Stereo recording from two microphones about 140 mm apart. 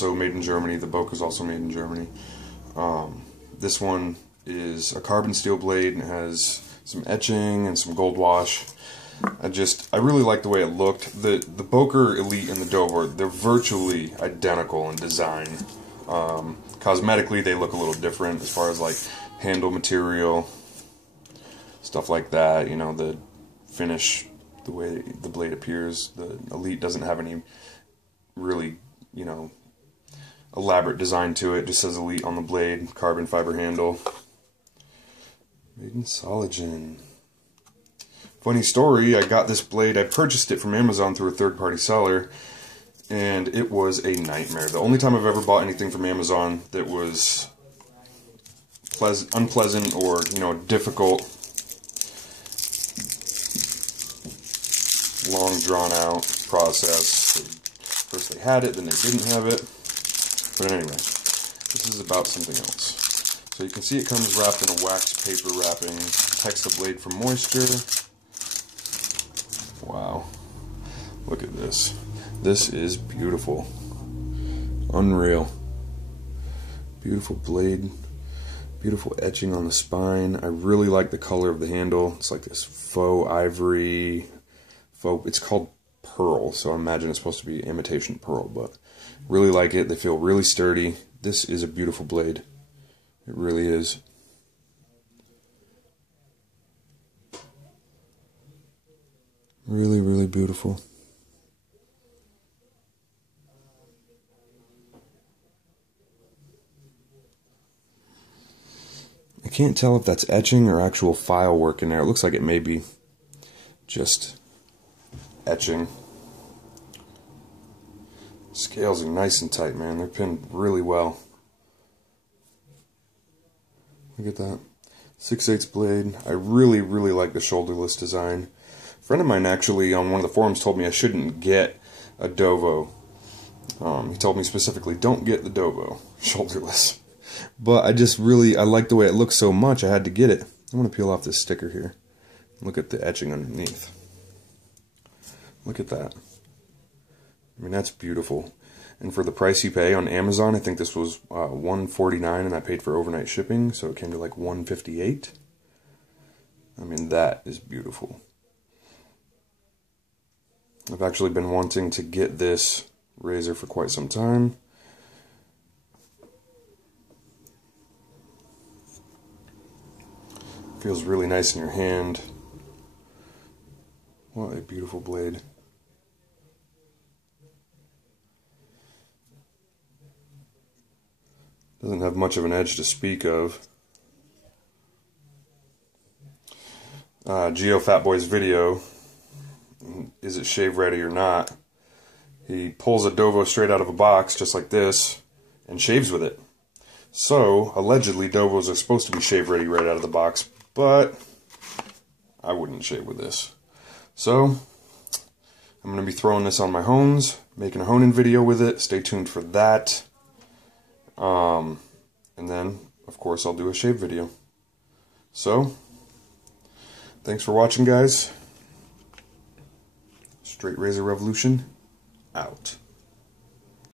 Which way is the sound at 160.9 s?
15° right (ahead or behind).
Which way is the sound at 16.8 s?
35° right (ahead or behind).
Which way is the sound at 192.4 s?
25° right (ahead or behind).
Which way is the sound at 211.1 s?
30° right (ahead or behind).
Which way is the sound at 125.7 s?
25° right (ahead or behind).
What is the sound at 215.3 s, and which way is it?
Speech, 30° right (ahead or behind).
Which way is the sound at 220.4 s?
25° right (ahead or behind).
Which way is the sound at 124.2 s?
25° right (ahead or behind).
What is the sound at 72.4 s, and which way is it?
Speech, 30° right (ahead or behind).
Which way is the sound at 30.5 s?
35° right (ahead or behind).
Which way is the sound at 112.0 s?
40° right (ahead or behind).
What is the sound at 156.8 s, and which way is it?
Speech, 15° right (ahead or behind).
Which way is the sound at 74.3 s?
35° right (ahead or behind).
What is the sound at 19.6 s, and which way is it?
Speech, 35° right (ahead or behind).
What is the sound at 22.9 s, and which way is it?
Speech, 30° right (ahead or behind).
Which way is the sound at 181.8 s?
25° right (ahead or behind).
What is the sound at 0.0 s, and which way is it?
Speech, 35° right (ahead or behind).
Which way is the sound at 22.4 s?
35° right (ahead or behind).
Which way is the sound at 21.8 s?
30° right (ahead or behind).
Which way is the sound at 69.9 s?
35° right (ahead or behind).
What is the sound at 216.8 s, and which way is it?
Speech, 30° right (ahead or behind).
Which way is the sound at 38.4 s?
25° right (ahead or behind).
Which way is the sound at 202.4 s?
25° right (ahead or behind).